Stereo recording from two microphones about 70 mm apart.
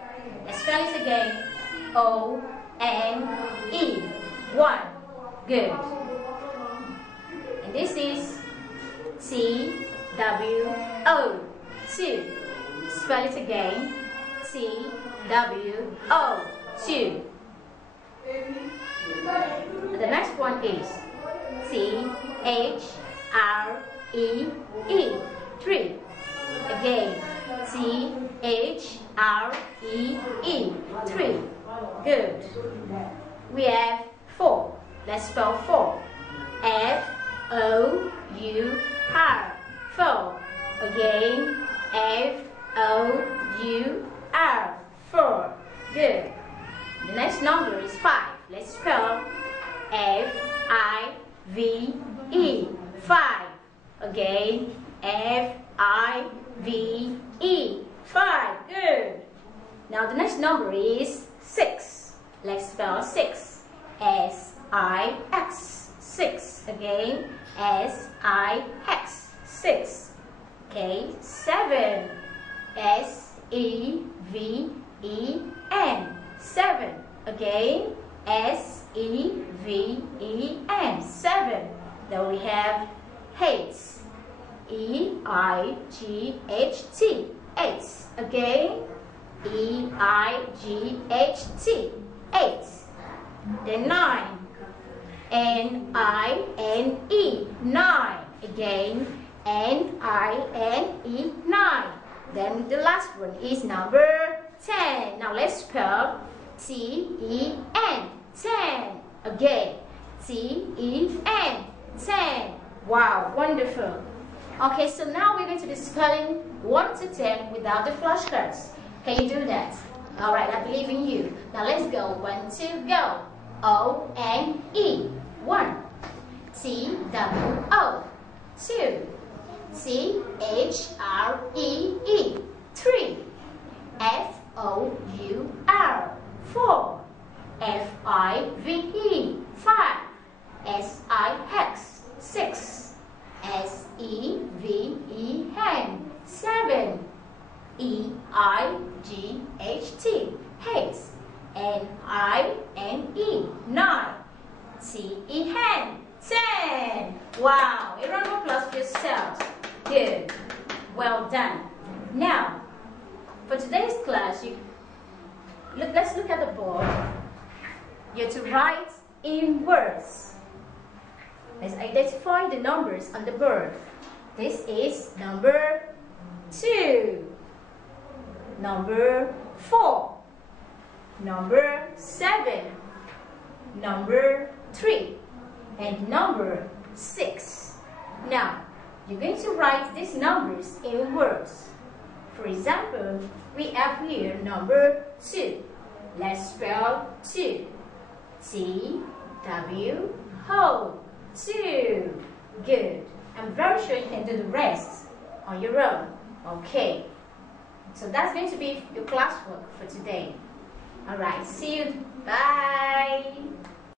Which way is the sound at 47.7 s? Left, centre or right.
Centre.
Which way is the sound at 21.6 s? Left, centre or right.
Centre.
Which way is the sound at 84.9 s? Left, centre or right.
Centre.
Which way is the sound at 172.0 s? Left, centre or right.
Right.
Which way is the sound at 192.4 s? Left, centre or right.
Centre.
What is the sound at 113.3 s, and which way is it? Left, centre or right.
A woman's voice, centre.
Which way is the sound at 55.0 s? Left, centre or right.
Centre.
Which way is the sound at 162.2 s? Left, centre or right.
Centre.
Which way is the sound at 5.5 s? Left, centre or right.
Centre.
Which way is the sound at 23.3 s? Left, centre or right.
Centre.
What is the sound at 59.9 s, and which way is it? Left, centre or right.
A woman's voice, centre.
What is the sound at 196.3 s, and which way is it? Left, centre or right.
A woman's voice, centre.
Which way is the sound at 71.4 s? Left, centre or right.
Centre.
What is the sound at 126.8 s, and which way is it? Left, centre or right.
A woman's voice, centre.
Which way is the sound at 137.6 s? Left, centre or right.
Centre.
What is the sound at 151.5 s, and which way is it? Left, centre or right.
A woman's voice, centre.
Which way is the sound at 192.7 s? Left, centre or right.
Centre.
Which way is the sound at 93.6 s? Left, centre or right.
Centre.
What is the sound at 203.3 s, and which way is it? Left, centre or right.
A woman's voice, centre.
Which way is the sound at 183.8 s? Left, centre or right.
Centre.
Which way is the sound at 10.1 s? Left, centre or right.
Centre.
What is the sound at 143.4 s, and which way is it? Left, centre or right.
Child singing, centre.